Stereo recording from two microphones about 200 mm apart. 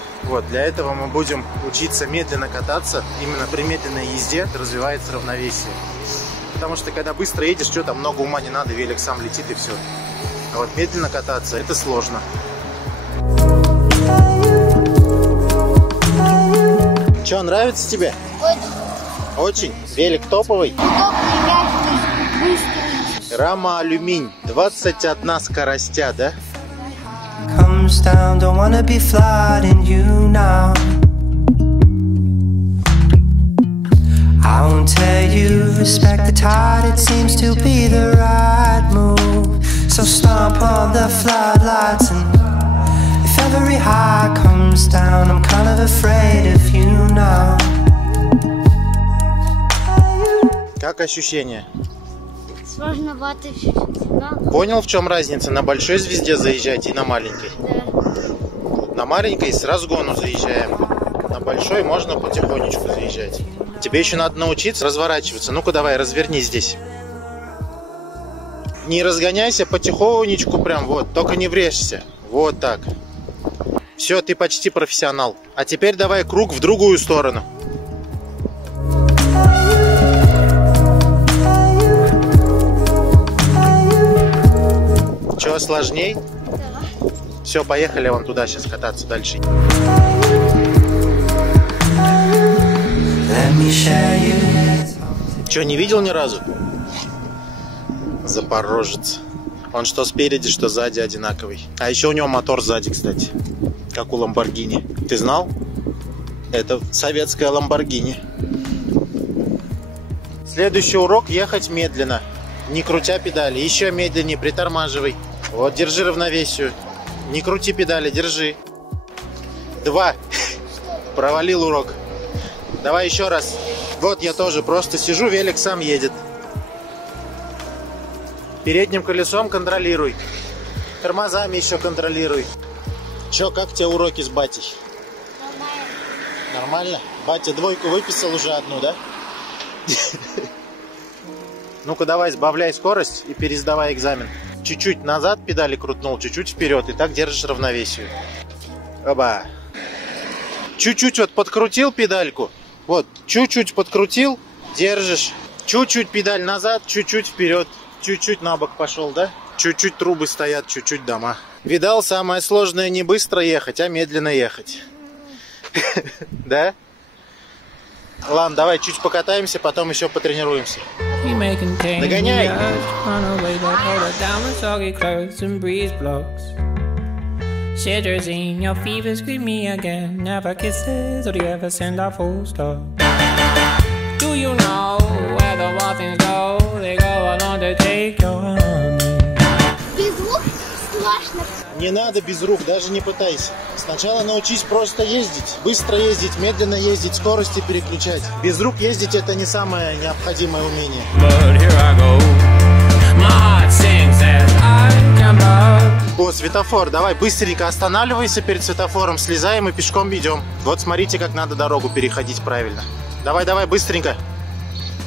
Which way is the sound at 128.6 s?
10° left (ahead or behind).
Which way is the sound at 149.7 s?
55° right (ahead or behind).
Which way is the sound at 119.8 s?
Centre (ahead or behind).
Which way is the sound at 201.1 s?
Centre (ahead or behind).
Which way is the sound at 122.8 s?
Centre (ahead or behind).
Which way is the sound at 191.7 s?
35° left (ahead or behind).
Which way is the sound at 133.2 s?
25° left (ahead or behind).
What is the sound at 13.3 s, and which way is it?
Music, centre (ahead or behind).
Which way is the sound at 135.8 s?
60° right (ahead or behind).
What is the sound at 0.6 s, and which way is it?
Speech, 10° right (ahead or behind).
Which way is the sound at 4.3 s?
10° right (ahead or behind).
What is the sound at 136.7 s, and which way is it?
Speech, 25° left (ahead or behind).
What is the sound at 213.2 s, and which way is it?
Speech, centre (ahead or behind).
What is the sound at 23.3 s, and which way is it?
Speech, 5° left (ahead or behind).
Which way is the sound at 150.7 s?
Centre (ahead or behind).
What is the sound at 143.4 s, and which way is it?
Speech, 15° left (ahead or behind).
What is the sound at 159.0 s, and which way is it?
Speech, centre (ahead or behind).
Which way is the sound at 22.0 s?
50° right (ahead or behind).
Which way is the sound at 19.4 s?
5° left (ahead or behind).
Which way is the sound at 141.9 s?
15° left (ahead or behind).